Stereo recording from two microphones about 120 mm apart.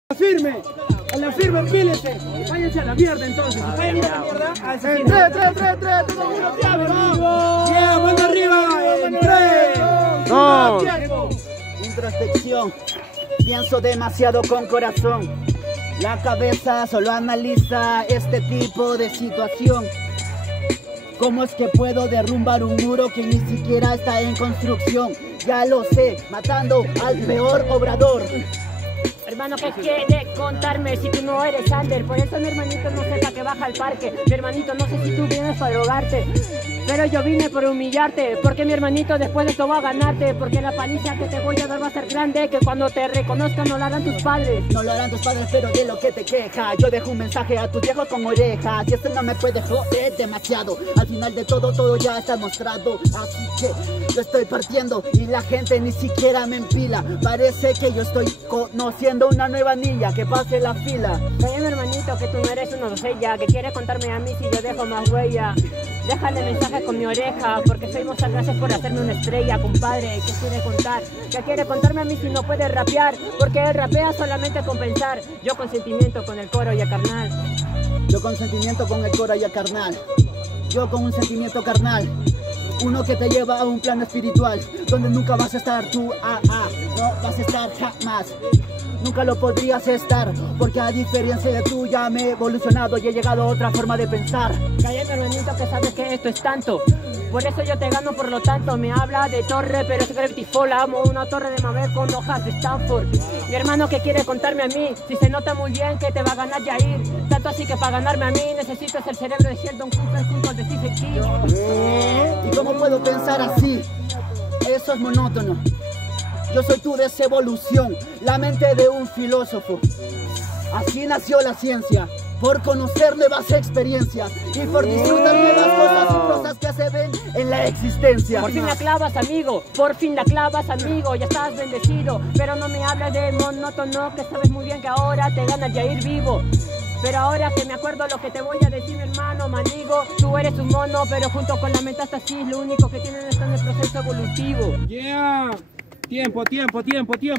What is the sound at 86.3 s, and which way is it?
Speech, 40° left (ahead or behind).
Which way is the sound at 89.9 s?
40° left (ahead or behind).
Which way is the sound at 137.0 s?
15° right (ahead or behind).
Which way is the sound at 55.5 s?
25° left (ahead or behind).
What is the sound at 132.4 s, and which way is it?
Speech, 20° right (ahead or behind).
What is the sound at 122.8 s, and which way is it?
Speech, 30° left (ahead or behind).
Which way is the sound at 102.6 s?
15° left (ahead or behind).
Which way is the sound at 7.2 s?
45° left (ahead or behind).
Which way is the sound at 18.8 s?
25° left (ahead or behind).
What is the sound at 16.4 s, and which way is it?
Music, 30° left (ahead or behind).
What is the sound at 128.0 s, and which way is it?
Speech, 20° left (ahead or behind).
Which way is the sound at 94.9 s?
65° right (ahead or behind).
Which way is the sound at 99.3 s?
10° left (ahead or behind).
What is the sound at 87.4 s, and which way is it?
Music, 60° left (ahead or behind).